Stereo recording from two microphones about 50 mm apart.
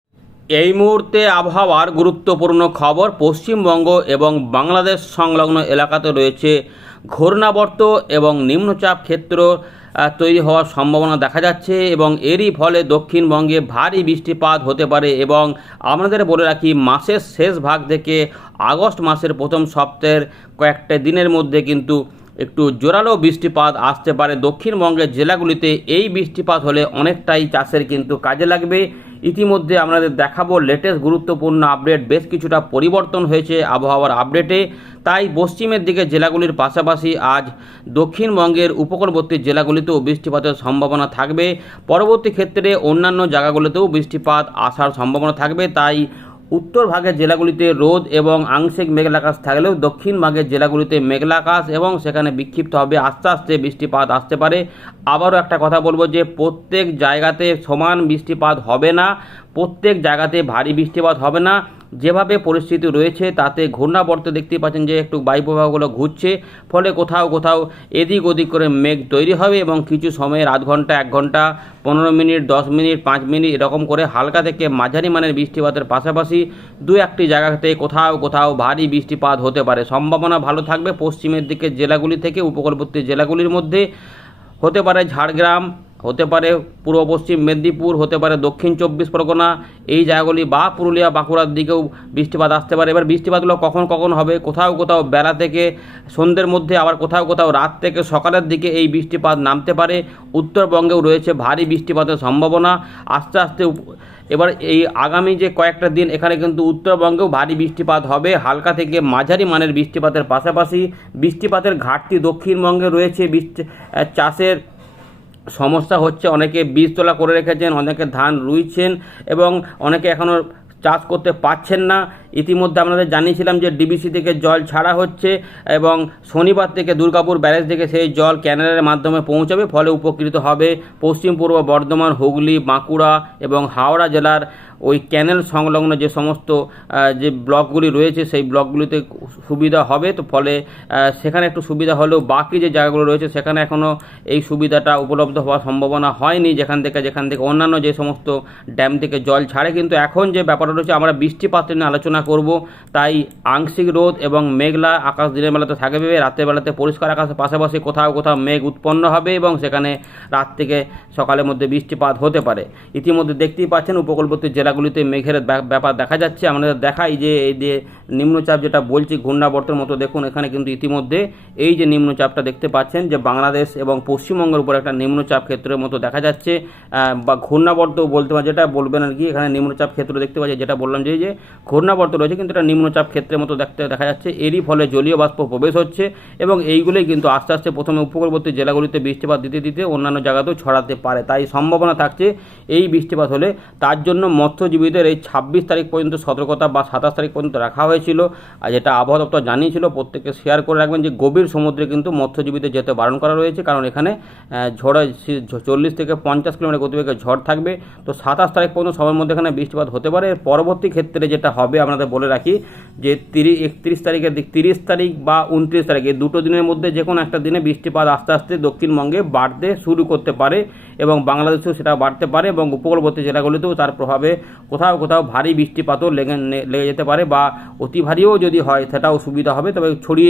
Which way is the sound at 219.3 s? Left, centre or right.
Left.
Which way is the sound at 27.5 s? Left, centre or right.
Left.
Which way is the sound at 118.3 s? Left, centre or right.
Left.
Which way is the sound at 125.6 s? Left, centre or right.
Left.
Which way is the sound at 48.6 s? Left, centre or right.
Left.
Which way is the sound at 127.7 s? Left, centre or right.
Left.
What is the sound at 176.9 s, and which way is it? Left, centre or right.
A man's voice, left.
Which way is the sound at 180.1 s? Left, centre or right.
Left.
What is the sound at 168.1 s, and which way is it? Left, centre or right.
Speech, left.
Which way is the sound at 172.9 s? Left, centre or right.
Left.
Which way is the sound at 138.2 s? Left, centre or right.
Left.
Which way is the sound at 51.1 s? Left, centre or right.
Centre.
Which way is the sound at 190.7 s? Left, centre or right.
Left.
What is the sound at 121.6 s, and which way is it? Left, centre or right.
Speech, left.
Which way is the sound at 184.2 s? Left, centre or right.
Left.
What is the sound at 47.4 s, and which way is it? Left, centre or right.
Speech, left.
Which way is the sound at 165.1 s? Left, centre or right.
Centre.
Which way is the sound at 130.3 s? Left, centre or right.
Left.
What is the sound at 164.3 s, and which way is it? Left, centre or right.
Speech, left.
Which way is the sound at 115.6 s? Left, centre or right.
Left.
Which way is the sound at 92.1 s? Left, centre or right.
Centre.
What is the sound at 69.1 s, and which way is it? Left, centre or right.
A man's voice, centre.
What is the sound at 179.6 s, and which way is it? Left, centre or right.
Speech, left.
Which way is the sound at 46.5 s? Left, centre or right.
Left.